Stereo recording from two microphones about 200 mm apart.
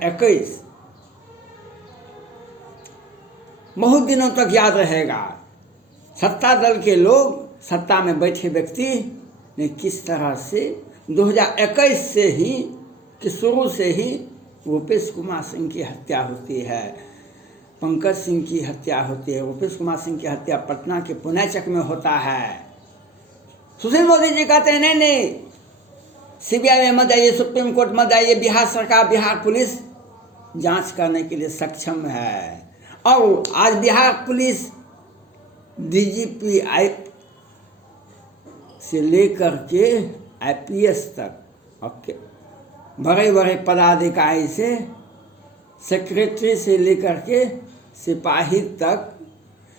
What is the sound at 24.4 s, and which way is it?
Speech, 50° left (ahead or behind).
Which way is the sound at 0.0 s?
45° left (ahead or behind).